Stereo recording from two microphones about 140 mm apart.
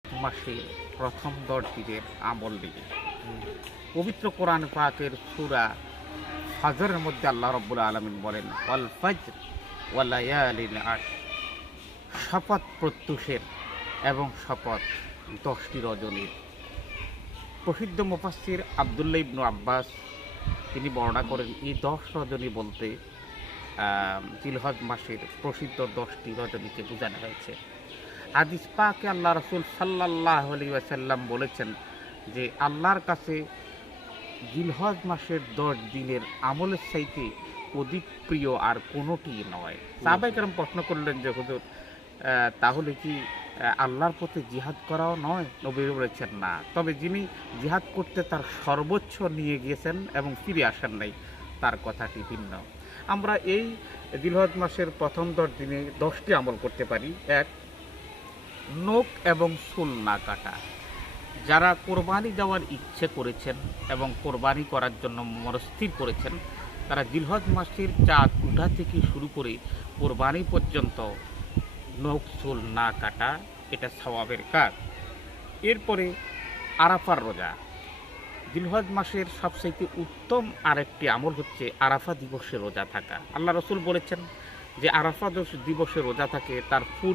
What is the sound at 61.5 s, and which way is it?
Speech, centre (ahead or behind).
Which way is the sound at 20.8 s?
15° right (ahead or behind).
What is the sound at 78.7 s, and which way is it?
Speech, 5° left (ahead or behind).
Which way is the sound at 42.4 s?
20° right (ahead or behind).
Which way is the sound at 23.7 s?
10° right (ahead or behind).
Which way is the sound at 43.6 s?
15° right (ahead or behind).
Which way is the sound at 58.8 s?
5° right (ahead or behind).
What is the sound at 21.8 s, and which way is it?
Speech, 15° right (ahead or behind).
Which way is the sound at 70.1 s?
5° left (ahead or behind).